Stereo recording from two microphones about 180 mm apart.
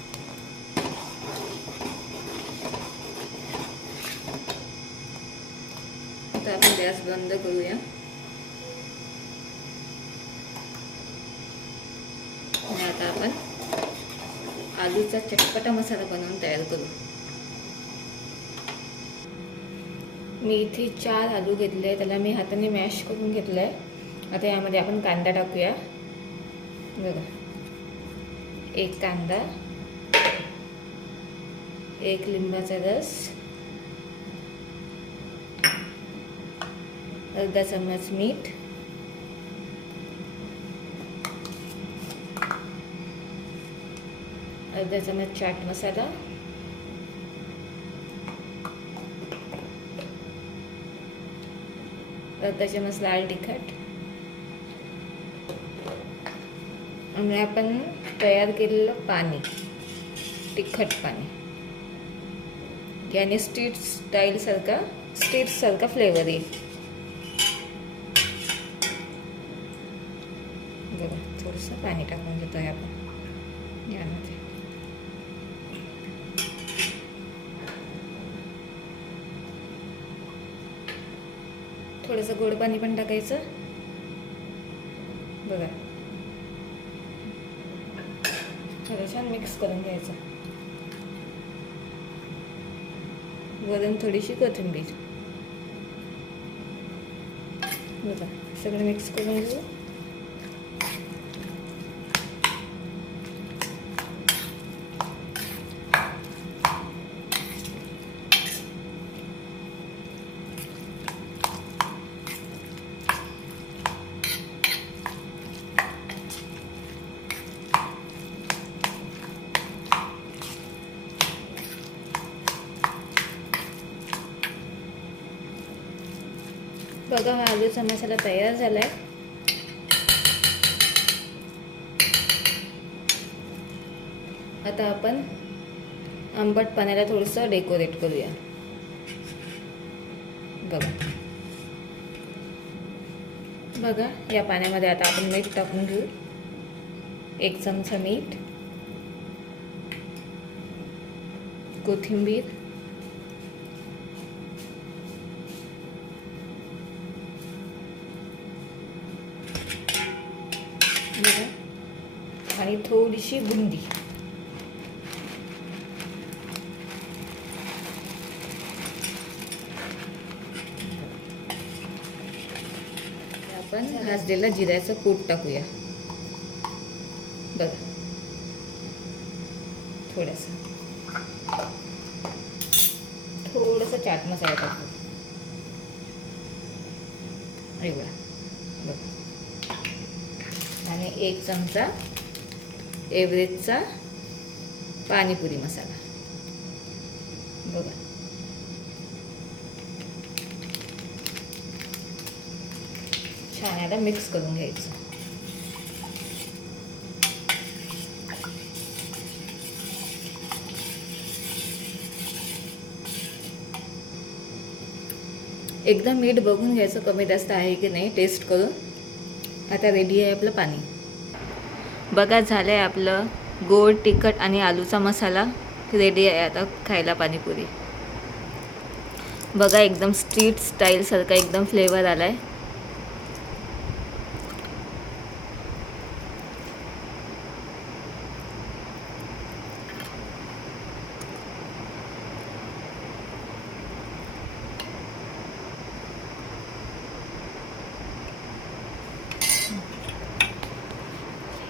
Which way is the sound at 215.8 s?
60° left (ahead or behind).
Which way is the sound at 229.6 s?
Centre (ahead or behind).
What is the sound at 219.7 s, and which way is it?
A woman's voice, 60° left (ahead or behind).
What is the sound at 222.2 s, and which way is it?
A woman's voice, 5° left (ahead or behind).